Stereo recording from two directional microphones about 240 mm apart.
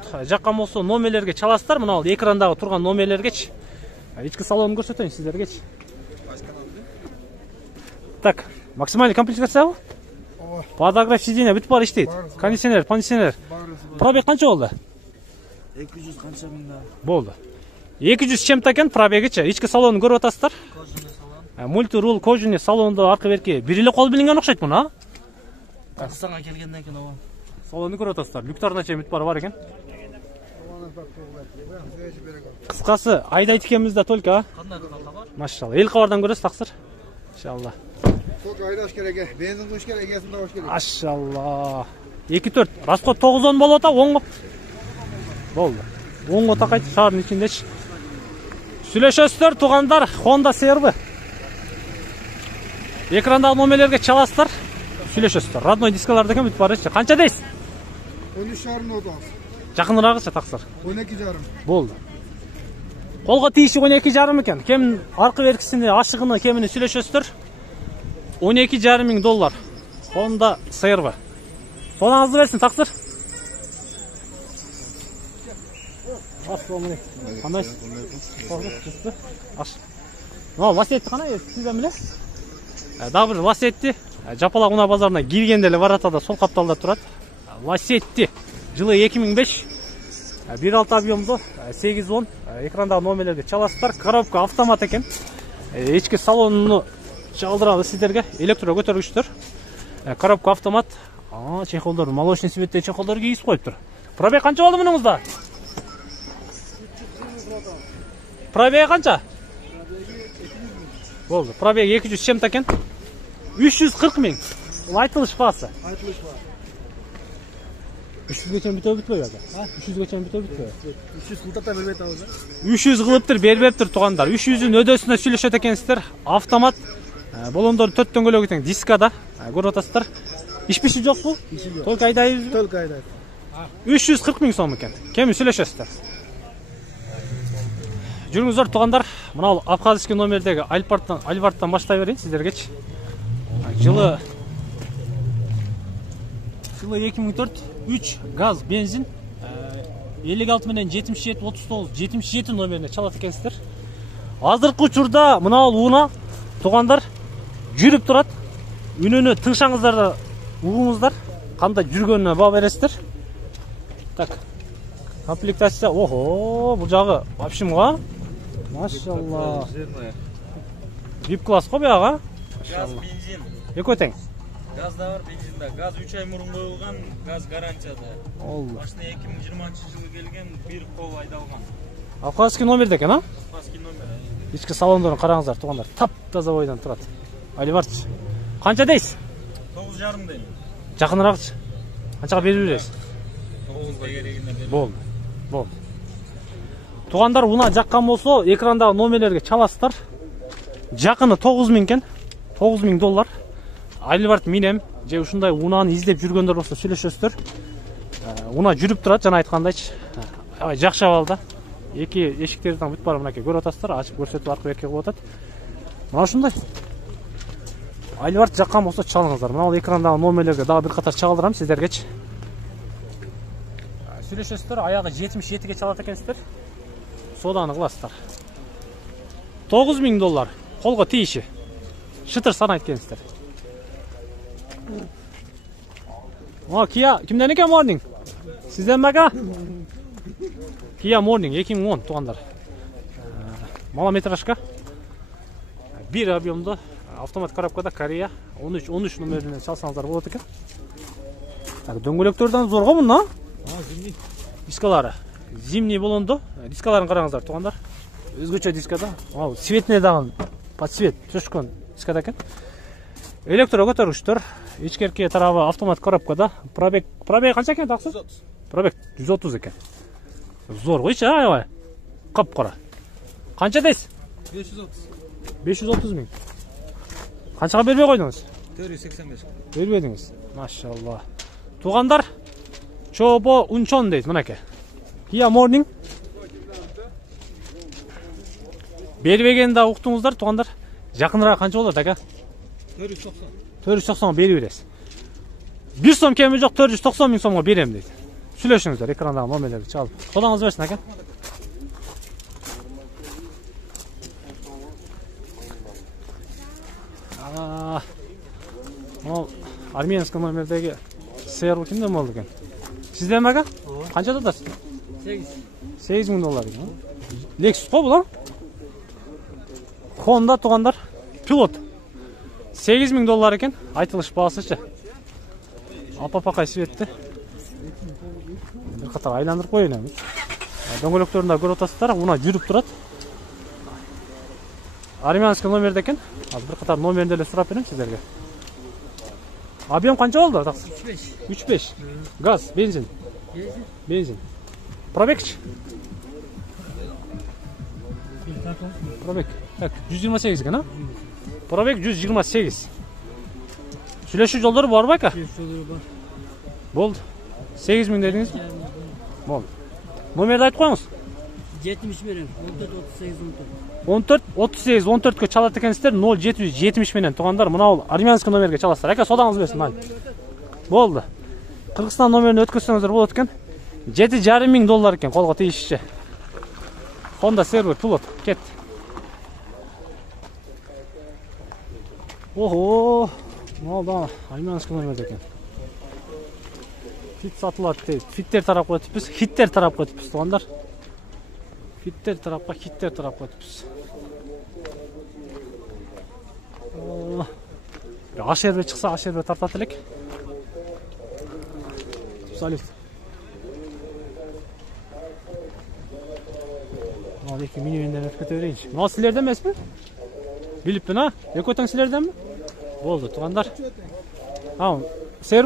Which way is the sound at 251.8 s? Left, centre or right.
Centre.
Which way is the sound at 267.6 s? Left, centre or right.
Centre.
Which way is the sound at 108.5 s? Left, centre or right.
Centre.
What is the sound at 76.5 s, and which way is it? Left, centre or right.
Speech, centre.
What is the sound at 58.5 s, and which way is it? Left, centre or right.
Speech, left.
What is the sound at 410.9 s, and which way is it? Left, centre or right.
Speech, centre.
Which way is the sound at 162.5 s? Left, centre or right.
Centre.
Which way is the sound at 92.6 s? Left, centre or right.
Centre.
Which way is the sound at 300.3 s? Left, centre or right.
Right.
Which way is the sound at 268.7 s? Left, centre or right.
Centre.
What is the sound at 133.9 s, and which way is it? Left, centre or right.
Speech, centre.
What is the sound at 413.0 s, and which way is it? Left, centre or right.
Speech, centre.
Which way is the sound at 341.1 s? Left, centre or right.
Right.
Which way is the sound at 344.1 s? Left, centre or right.
Right.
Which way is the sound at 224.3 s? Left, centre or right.
Centre.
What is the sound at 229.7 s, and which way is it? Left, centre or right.
A man's voice, centre.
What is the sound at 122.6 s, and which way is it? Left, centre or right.
Speech, centre.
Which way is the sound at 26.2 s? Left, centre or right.
Right.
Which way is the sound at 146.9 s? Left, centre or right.
Centre.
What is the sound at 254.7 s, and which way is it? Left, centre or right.
Speech, centre.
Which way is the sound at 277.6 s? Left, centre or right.
Centre.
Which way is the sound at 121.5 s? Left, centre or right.
Left.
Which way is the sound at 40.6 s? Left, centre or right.
Centre.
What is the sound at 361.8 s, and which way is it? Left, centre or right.
Speech, left.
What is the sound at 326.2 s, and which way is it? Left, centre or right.
Speech, centre.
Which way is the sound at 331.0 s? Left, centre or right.
Centre.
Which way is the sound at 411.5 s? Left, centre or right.
Right.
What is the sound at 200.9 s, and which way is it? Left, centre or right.
Speech, centre.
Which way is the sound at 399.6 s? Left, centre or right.
Centre.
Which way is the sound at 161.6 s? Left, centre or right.
Centre.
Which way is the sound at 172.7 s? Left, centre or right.
Right.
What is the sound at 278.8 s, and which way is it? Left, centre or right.
Speech, right.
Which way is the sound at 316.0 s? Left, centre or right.
Centre.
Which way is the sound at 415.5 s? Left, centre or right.
Centre.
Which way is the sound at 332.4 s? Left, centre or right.
Right.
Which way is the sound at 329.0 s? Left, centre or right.
Centre.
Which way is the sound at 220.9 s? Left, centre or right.
Centre.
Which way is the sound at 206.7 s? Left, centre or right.
Centre.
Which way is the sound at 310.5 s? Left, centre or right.
Centre.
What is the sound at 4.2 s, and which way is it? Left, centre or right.
Speech, centre.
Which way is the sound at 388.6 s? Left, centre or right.
Centre.